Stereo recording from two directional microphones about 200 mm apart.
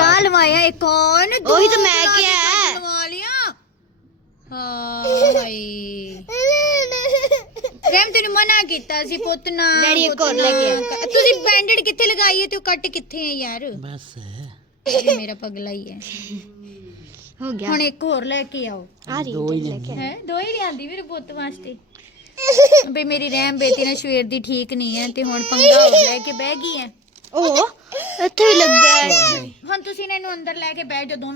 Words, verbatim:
ਆ ਲਵਾਇਆ ਇੱਕ ਔਨ ਉਹੀ ਤਾਂ ਮੈਂ ਕਿਹਾ ਲਵਾ ਲਿਆ ਹਾਏ ਪ੍ਰੇਮ ਤੈਨੂੰ ਮਨਾ ਕੀਤਾ ਸੀ ਪੁੱਤ ਨਾ ਡੈਡੀ ਇੱਕ ਹੋਰ ਲੈ ਕੇ ਆ ਤੁਸੀਂ ਬੈਂਡੇਡ ਕਿੱਥੇ ਲਗਾਈ ਹੈ ਤੇ ਉਹ ਕੱਟ ਕਿੱਥੇ ਹੈ ਯਾਰ ਬਸ ਇਹ ਮੇਰਾ ਪਗਲਾ ਹੀ ਹੈ ਹੋ ਗਿਆ ਹੁਣ ਇੱਕ ਹੋਰ ਲੈ ਕੇ ਆਓ ਆ ਰਹੀ ਦੋ ਹੀ ਲੈ ਕੇ ਹੈ ਦੋ ਹੀ ਲਿਆਂਦੀ ਮੇਰੇ ਪੁੱਤ ਵਾਸਤੇ ਬਈ ਮੇਰੀ ਰਹਿਮ ਬੇਟੀ ਨਾ ਸਵੇਰ ਦੀ ਠੀਕ ਨਹੀਂ ਹੈ ਤੇ ਹੁਣ ਪੰਗਾ ਹੋ ਲੈ ਕੇ ਬਹਿ ਗਈ ਹੈ ਉਹ ਇੱਥੇ ਵੀ ਲੱਗਾ ਹੈ ਹੁਣ ਤੁਸੀਂ ਇਹਨੂੰ ਅੰਦਰ ਲੈ ਕੇ ਬੈਠ ਜਾਓ।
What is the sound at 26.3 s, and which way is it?
A woman's voice, 65° left (ahead or behind).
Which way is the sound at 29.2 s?
15° left (ahead or behind).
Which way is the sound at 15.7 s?
45° left (ahead or behind).